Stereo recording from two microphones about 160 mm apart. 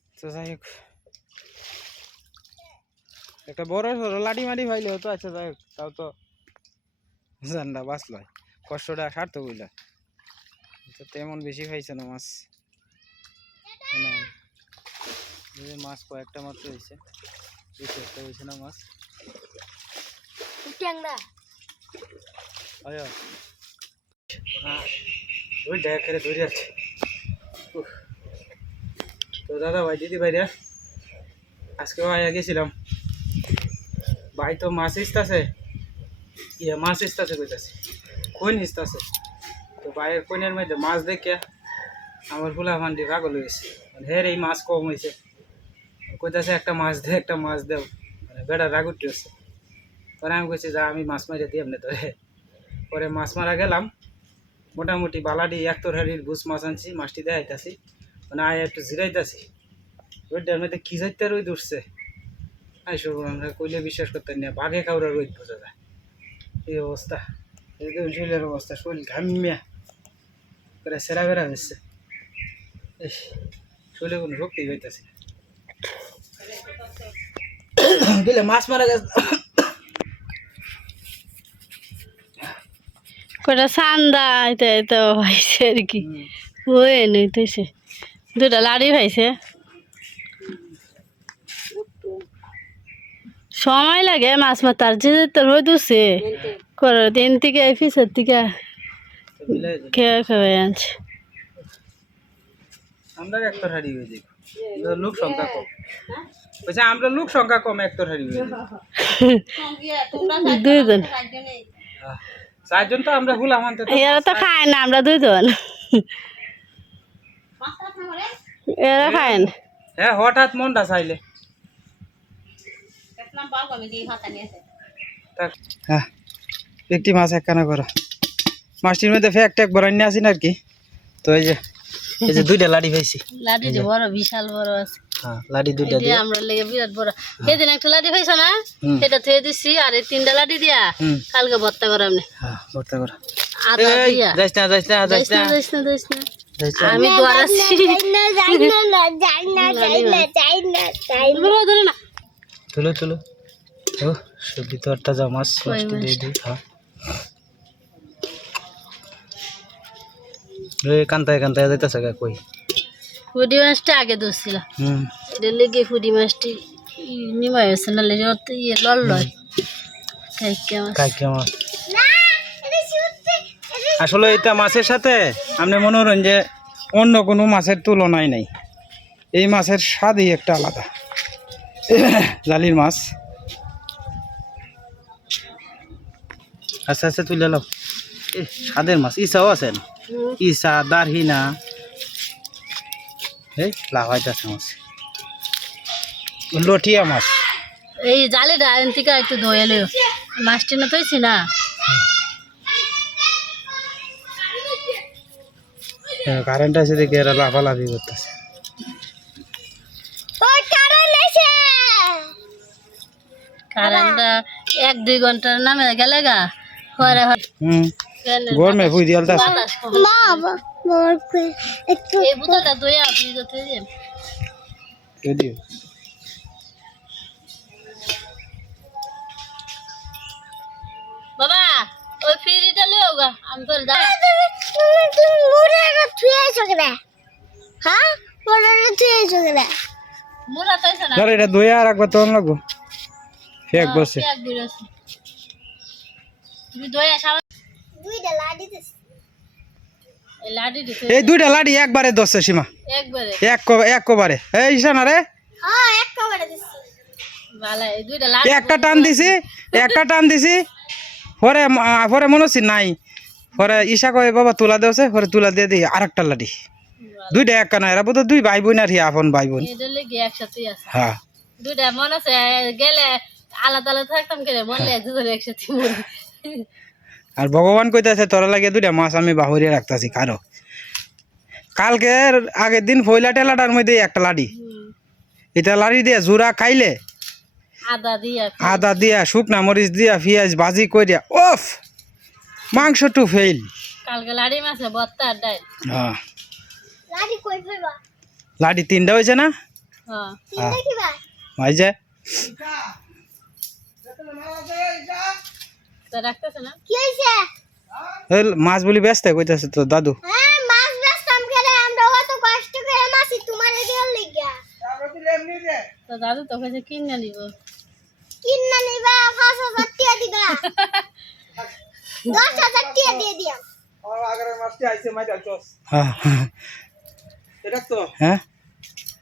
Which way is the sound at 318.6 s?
10° right (ahead or behind).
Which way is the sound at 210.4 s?
60° left (ahead or behind).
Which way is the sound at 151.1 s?
40° right (ahead or behind).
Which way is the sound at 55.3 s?
30° left (ahead or behind).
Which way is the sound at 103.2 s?
10° left (ahead or behind).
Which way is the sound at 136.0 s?
30° left (ahead or behind).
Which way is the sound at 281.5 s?
10° left (ahead or behind).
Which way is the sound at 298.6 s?
10° left (ahead or behind).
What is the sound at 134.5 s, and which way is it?
Speech, 20° left (ahead or behind).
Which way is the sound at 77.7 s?
35° left (ahead or behind).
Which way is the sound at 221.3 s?
30° left (ahead or behind).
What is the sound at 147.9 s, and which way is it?
Speech, 10° right (ahead or behind).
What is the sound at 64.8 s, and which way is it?
Speech, 15° left (ahead or behind).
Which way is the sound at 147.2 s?
Centre (ahead or behind).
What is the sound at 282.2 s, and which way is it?
Speech, 15° left (ahead or behind).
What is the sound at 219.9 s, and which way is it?
Speech, 40° left (ahead or behind).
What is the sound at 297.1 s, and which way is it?
A child's voice, 10° right (ahead or behind).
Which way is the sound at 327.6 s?
35° left (ahead or behind).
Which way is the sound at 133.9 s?
30° left (ahead or behind).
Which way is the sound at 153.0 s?
5° left (ahead or behind).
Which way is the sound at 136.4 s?
15° left (ahead or behind).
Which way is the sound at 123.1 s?
30° right (ahead or behind).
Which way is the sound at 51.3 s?
30° left (ahead or behind).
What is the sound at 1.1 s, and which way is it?
Splash, 55° left (ahead or behind).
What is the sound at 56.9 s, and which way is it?
Speech, 35° left (ahead or behind).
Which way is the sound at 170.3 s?
5° right (ahead or behind).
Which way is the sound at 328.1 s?
15° left (ahead or behind).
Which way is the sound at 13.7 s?
55° left (ahead or behind).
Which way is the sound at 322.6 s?
10° right (ahead or behind).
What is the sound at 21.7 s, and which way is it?
Water, 55° right (ahead or behind).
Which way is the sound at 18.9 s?
50° right (ahead or behind).